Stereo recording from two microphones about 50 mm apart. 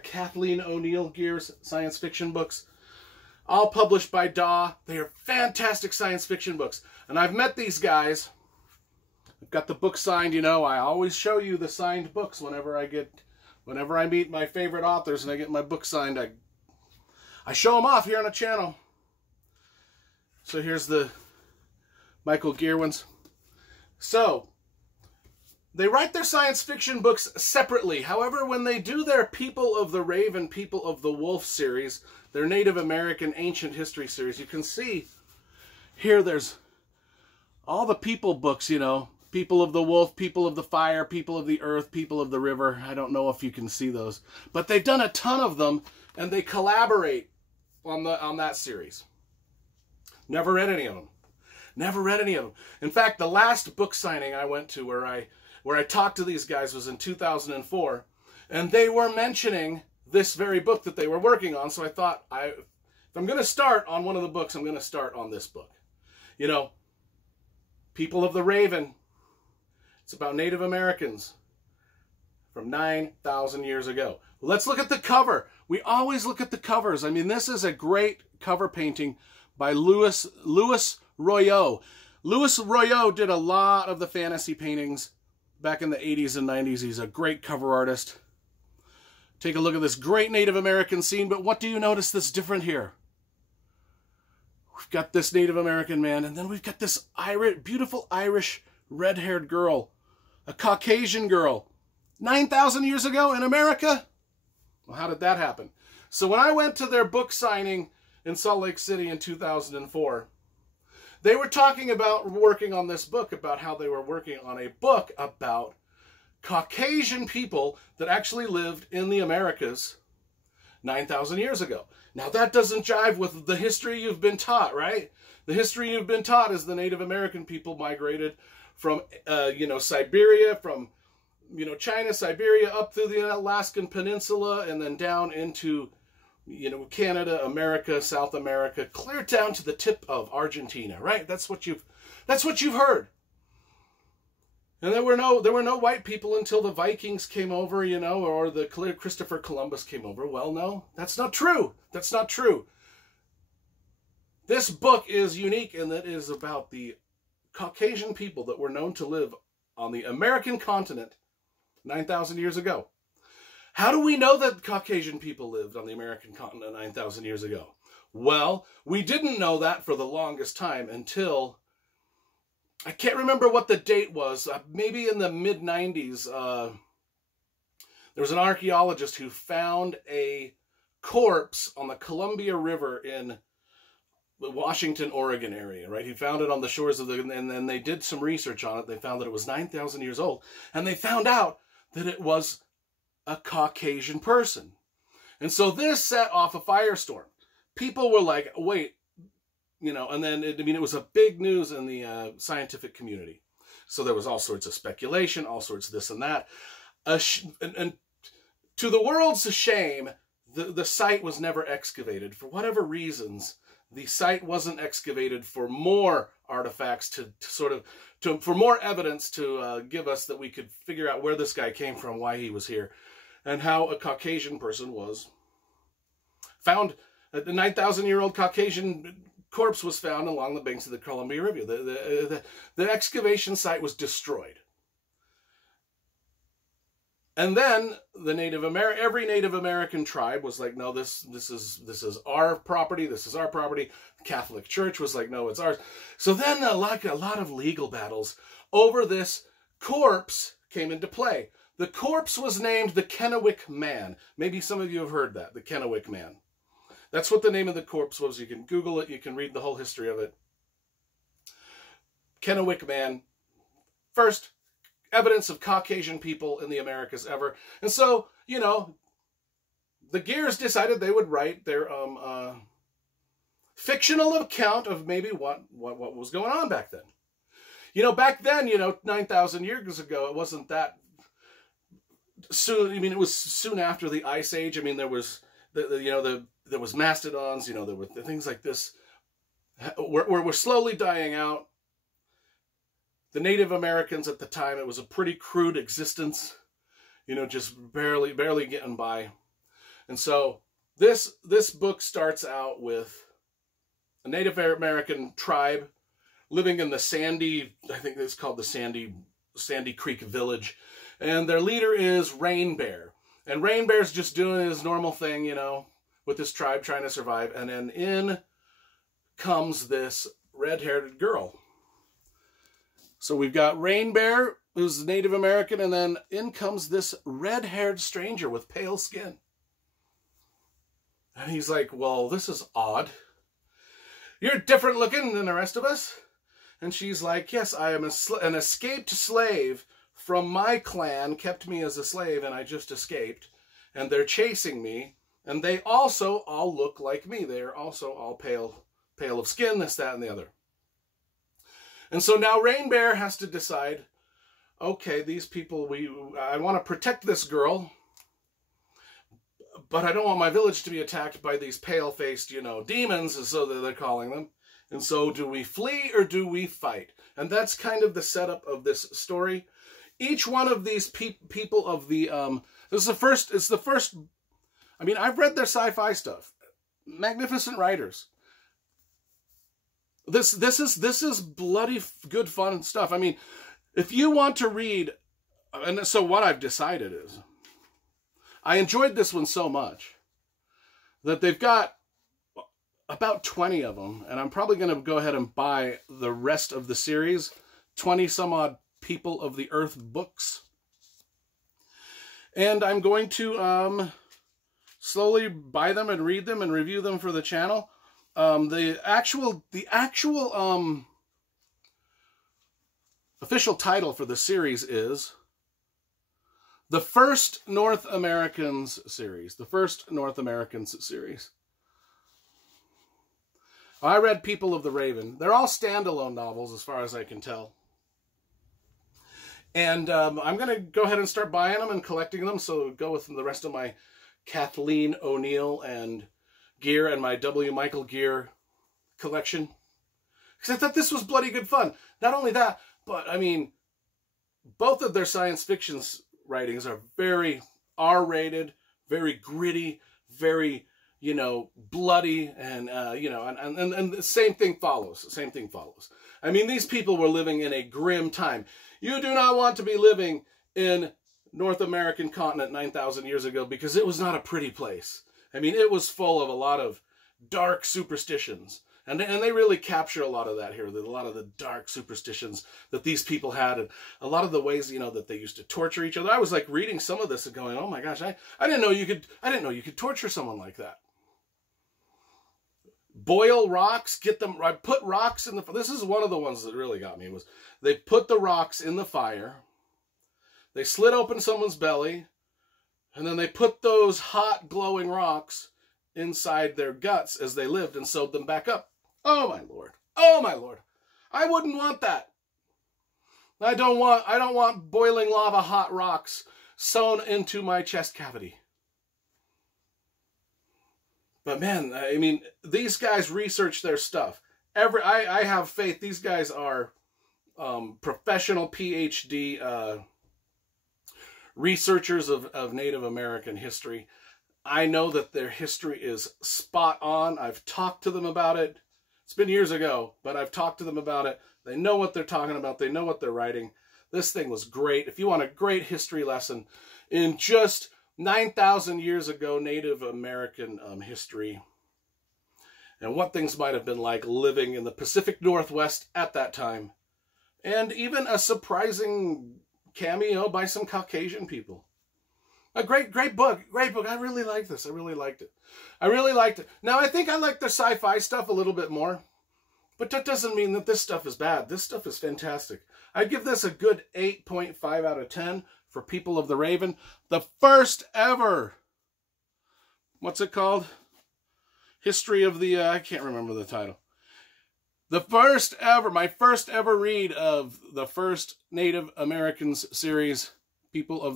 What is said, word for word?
Kathleen O'Neill Gears science fiction books, all published by D A W. They are fantastic science fiction books. And I've met these guys. I've got the book signed, you know. I always show you the signed books whenever I get, whenever I meet my favorite authors and I get my book signed. I, I show them off here on the channel. So here's the Michael Gear ones. So, they write their science fiction books separately. However, when they do their People of the Raven, People of the Wolf series, their Native American Ancient History series, you can see here there's all the people books, you know. People of the Wolf, People of the Fire, People of the Earth, People of the River. I don't know if you can see those. But they've done a ton of them, and they collaborate on, the, on that series. Never read any of them. Never read any of them. In fact, the last book signing I went to where I... where I talked to these guys was in two thousand four, and they were mentioning this very book that they were working on, so I thought, I, if I'm going to start on one of the books, I'm going to start on this book. You know, People of the Raven, it's about Native Americans from nine thousand years ago. Let's look at the cover. We always look at the covers. I mean, this is a great cover painting by Louis, Louis Royot. Louis Royot did a lot of the fantasy paintings back in the eighties and nineties. He's a great cover artist. Take a look at this great Native American scene, but what do you notice that's different here? We've got this Native American man, and then we've got this Irish, beautiful Irish red-haired girl, a Caucasian girl, nine thousand years ago in America? Well, how did that happen? So when I went to their book signing in Salt Lake City in two thousand four, they were talking about working on this book, about how they were working on a book about Caucasian people that actually lived in the Americas nine thousand years ago. Now that doesn't jive with the history you've been taught, right? The history you've been taught is the Native American people migrated from, uh, you know, Siberia, from, you know, China, Siberia, up through the Alaskan Peninsula, and then down into, you know, Canada, America, South America, clear down to the tip of Argentina, right? That's what you've, that's what you've heard. And there were no, there were no white people until the Vikings came over, you know, or the Christopher Columbus came over. Well, no, that's not true. That's not true. This book is unique in that it is about the Caucasian people that were known to live on the American continent nine thousand years ago. How do we know that Caucasian people lived on the American continent nine thousand years ago? Well, we didn't know that for the longest time until, I can't remember what the date was, uh, maybe in the mid nineties, uh, there was an archaeologist who found a corpse on the Columbia River in the Washington, Oregon area, right? He found it on the shores of the, and then they did some research on it. They found that it was nine thousand years old, and they found out that it was a Caucasian person. And so this set off a firestorm. People were like, wait, you know, and then, it, I mean, it was a big news in the uh, scientific community. So there was all sorts of speculation, all sorts of this and that. Uh, and, and to the world's shame, the, the site was never excavated. For whatever reasons, the site wasn't excavated for more artifacts to, to sort of, to, for more evidence to uh, give us that we could figure out where this guy came from, why he was here, and how a Caucasian person was found. A nine thousand year old Caucasian corpse was found along the banks of the Columbia River. The, the, the, the excavation site was destroyed. And then the Native Amer every Native American tribe was like, no, this, this, is, this is our property, this is our property. The Catholic Church was like, no, it's ours. So then a lot, a lot of legal battles over this corpse came into play. The corpse was named the Kennewick Man. Maybe some of you have heard that, the Kennewick Man. That's what the name of the corpse was. You can Google it. You can read the whole history of it. Kennewick Man. First evidence of Caucasian people in the Americas ever. And so, you know, the Gears decided they would write their um, uh, fictional account of maybe what, what, what was going on back then. You know, back then, you know, nine thousand years ago, it wasn't that soon. I mean, it was soon after the Ice Age. I mean, there was, the, the you know, the... There was mastodons, you know, there were things like this. We're, we're slowly dying out. the Native Americans at the time, it was a pretty crude existence, you know, just barely, barely getting by. And so this, this book starts out with a Native American tribe living in the Sandy, I think it's called the Sandy, Sandy Creek Village. And their leader is Rain Bear. And Rain Bear's just doing his normal thing, you know, with this tribe trying to survive. And then in comes this red-haired girl. So we've got Rain Bear, who's Native American, and then in comes this red-haired stranger with pale skin. And he's like, well, this is odd. You're different looking than the rest of us. And she's like, yes, I am a sl- an escaped slave from my clan, kept me as a slave, and I just escaped. And they're chasing me. And they also all look like me. They are also all pale, pale of skin, this, that, and the other. And so now Rain Bear has to decide, okay, these people, we, I want to protect this girl, but I don't want my village to be attacked by these pale-faced, you know, demons, so that they're calling them. And so do we flee or do we fight? And that's kind of the setup of this story. Each one of these pe people of the, um, this is the first, it's the first, I mean, I've read their sci-fi stuff. Magnificent writers. This, this is, this is bloody good fun stuff. I mean, if you want to read, and so what I've decided is, I enjoyed this one so much that they've got about twenty of them, and I'm probably going to go ahead and buy the rest of the series, twenty some odd People of the Earth books. And I'm going to um, slowly buy them and read them and review them for the channel. Um, the actual, the actual um, official title for the series is The First North Americans Series. The First North Americans Series. I read People of the Raven. They're all standalone novels as far as I can tell. And um, I'm going to go ahead and start buying them and collecting them. So go with the rest of my Kathleen O'Neill and gear and my W. Michael Gear collection. Because I thought this was bloody good fun. Not only that, but I mean, both of their science fiction writings are very R-rated, very gritty, very, you know, bloody, and, uh, you know, and, and, and the same thing follows. The same thing follows. I mean, these people were living in a grim time. You do not want to be living in North American continent nine thousand years ago, because it was not a pretty place. I mean, it was full of a lot of dark superstitions. And, and they really capture a lot of that here, a lot of the dark superstitions that these people had, and a lot of the ways, you know, that they used to torture each other. I was like reading some of this and going, oh my gosh, I, I didn't know you could, I didn't know you could torture someone like that. Boil rocks, get them, I put rocks in the, this is one of the ones that really got me, was they put the rocks in the fire, they slit open someone's belly, and then they put those hot glowing rocks inside their guts as they lived and sewed them back up. Oh my Lord. Oh my Lord. I wouldn't want that. I don't want, I don't want boiling lava hot rocks sewn into my chest cavity. But man, I mean, these guys research their stuff. Every, I, I have faith these guys are um, professional P H D uh, researchers of, of Native American history. I know that their history is spot on. I've talked to them about it. It's been years ago, but I've talked to them about it. They know what they're talking about. They know what they're writing. This thing was great. If you want a great history lesson in just nine thousand years ago Native American um, history and what things might have been like living in the Pacific Northwest at that time, and even a surprising cameo by some Caucasian people. A great, great book. Great book. I really liked this. I really liked it. I really liked it. Now, I think I like their sci-fi stuff a little bit more, but that doesn't mean that this stuff is bad. This stuff is fantastic. I give this a good eight point five out of ten for People of the Raven. The first ever, what's it called? History of the, uh, I can't remember the title. The first ever, my first ever read of the first Native Americans series, People of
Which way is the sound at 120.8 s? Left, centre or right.
Left.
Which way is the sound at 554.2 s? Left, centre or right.
Centre.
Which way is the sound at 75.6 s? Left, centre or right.
Centre.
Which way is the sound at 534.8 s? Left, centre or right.
Left.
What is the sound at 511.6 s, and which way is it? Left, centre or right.
Speech, left.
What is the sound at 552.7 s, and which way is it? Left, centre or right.
Speech, left.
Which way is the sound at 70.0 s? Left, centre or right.
Left.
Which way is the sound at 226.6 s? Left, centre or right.
Left.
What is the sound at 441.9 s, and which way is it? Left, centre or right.
Speech, left.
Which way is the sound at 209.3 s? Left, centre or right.
Left.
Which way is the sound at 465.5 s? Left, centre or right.
Left.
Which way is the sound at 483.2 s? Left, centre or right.
Left.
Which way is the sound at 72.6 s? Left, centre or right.
Left.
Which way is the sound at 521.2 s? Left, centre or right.
Left.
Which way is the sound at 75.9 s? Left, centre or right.
Centre.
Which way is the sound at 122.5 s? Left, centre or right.
Left.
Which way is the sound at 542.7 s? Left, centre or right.
Left.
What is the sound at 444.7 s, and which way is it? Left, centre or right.
Speech, left.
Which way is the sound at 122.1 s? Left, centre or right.
Left.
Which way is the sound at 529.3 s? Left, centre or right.
Left.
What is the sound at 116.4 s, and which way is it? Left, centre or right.
Speech, left.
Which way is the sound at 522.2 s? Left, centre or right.
Left.